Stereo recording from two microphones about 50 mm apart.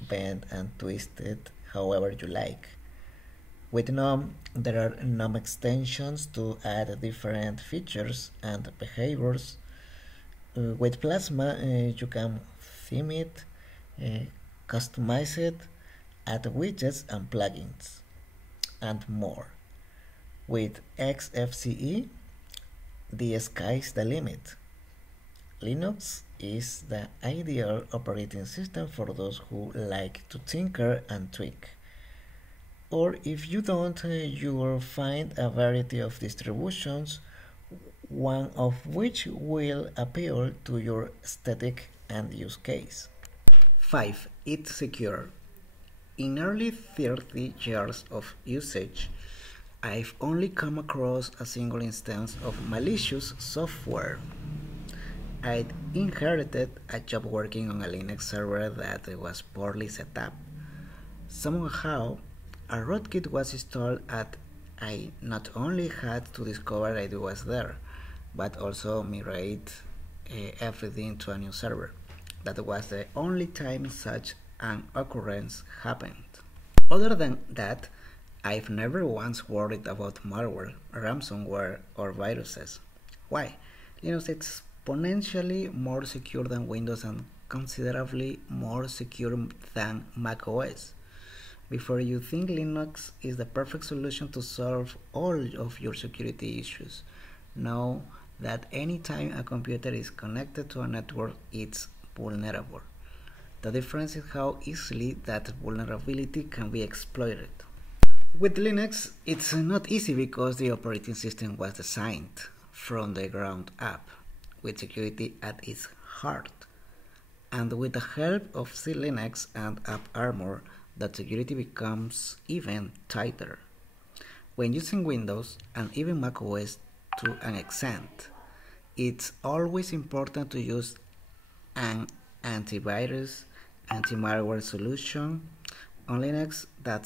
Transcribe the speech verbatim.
bend and twist it however you like. With Gnome, there are Gnome extensions to add different features and behaviors. Uh, with Plasma, uh, you can theme it, uh, customize it, add widgets and plugins, and more. With X F C E, the sky's the limit. Linux is the ideal operating system for those who like to tinker and tweak. Or if you don't, uh, you will find a variety of distributions, one of which will appeal to your aesthetic and use case. five. It's secure. In nearly thirty years of usage, I've only come across a single instance of malicious software. I'd inherited a job working on a Linux server that was poorly set up. Somehow, a rootkit was installed and I not only had to discover it was there, but also migrate uh, everything to a new server. That was the only time such an occurrence happened. Other than that, I've never once worried about malware, ransomware, or viruses. Why? Linux is exponentially more secure than Windows and considerably more secure than macOS. Before you think Linux is the perfect solution to solve all of your security issues, know that anytime a computer is connected to a network, it's vulnerable. The difference is how easily that vulnerability can be exploited. With Linux, it's not easy because the operating system was designed from the ground up, with security at its heart. And with the help of SeaLinux and AppArmor, that security becomes even tighter. When using Windows and even macOS to an extent, it's always important to use an antivirus, anti-malware solution. On Linux, that's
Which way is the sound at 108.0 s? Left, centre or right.
Centre.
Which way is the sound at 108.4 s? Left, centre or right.
Centre.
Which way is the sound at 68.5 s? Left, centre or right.
Centre.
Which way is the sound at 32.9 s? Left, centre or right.
Centre.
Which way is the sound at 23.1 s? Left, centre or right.
Centre.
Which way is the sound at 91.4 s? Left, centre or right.
Centre.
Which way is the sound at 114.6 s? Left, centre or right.
Centre.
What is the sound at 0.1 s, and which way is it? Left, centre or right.
Speech, centre.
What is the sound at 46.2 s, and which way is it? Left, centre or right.
Speech, centre.